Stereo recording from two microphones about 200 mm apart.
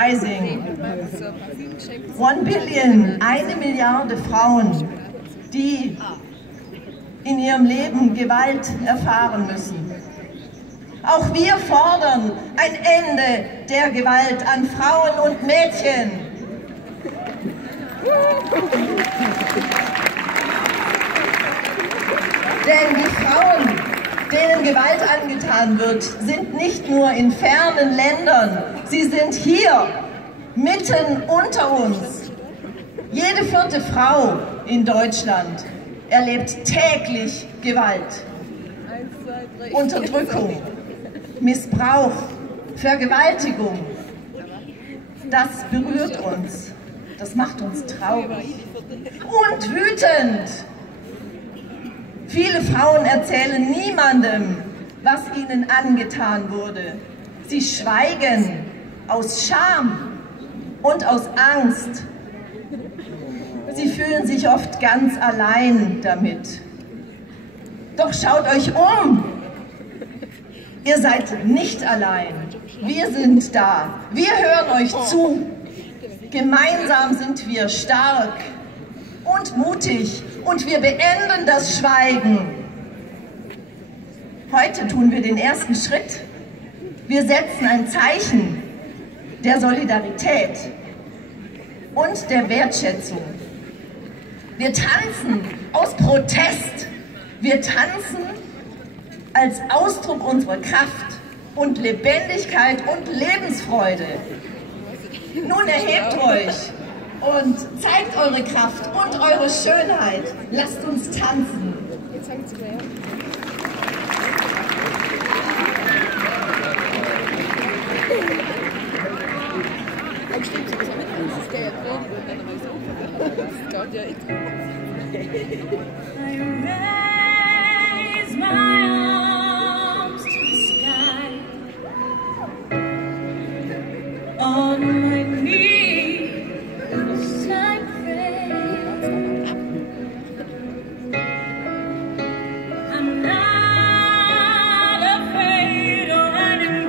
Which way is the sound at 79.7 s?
60° left (ahead or behind).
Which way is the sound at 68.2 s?
55° left (ahead or behind).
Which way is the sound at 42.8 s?
40° left (ahead or behind).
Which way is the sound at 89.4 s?
60° left (ahead or behind).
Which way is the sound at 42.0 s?
40° left (ahead or behind).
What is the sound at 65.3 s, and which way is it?
A woman's voice, 50° left (ahead or behind).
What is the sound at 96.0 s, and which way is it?
A woman's voice, 60° left (ahead or behind).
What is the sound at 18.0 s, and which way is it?
Speech, 45° left (ahead or behind).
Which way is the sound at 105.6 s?
55° left (ahead or behind).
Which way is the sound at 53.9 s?
60° left (ahead or behind).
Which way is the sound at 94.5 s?
60° left (ahead or behind).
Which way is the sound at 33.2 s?
40° left (ahead or behind).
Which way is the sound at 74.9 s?
40° left (ahead or behind).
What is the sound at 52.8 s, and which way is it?
A woman's voice, 60° left (ahead or behind).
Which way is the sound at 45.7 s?
45° left (ahead or behind).